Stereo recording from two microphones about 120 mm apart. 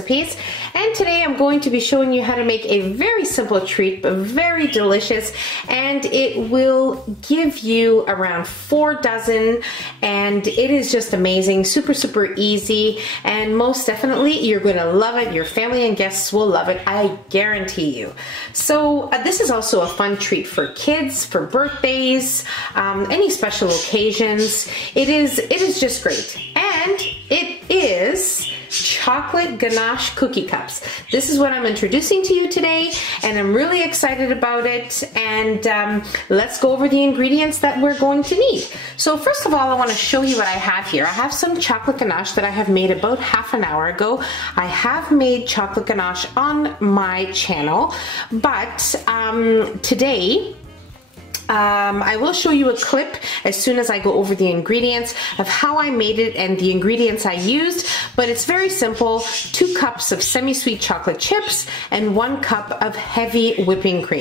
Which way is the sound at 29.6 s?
40° left (ahead or behind).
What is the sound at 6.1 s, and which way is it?
Speech, 40° left (ahead or behind).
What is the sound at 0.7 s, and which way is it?
Speech, 40° left (ahead or behind).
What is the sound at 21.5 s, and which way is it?
A woman's voice, 40° left (ahead or behind).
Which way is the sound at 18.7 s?
40° left (ahead or behind).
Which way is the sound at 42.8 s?
40° left (ahead or behind).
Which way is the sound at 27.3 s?
40° left (ahead or behind).